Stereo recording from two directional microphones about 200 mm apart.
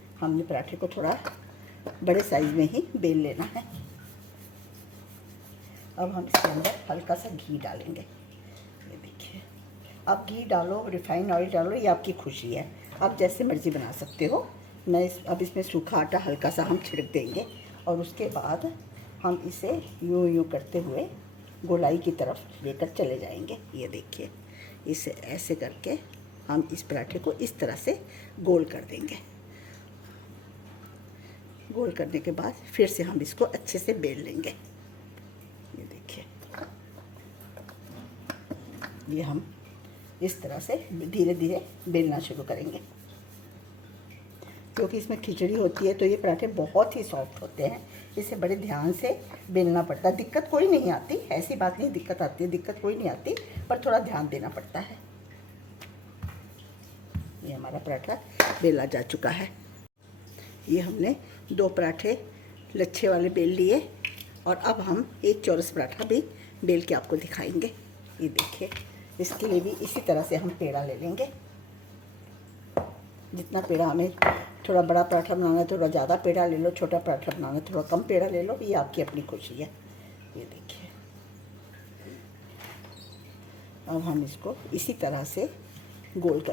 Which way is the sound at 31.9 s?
50° left (ahead or behind).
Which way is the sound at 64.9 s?
55° left (ahead or behind).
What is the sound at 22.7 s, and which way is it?
Speech, 35° left (ahead or behind).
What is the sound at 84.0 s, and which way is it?
Speech, 25° left (ahead or behind).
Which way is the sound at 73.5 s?
25° left (ahead or behind).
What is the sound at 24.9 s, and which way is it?
Speech, 50° left (ahead or behind).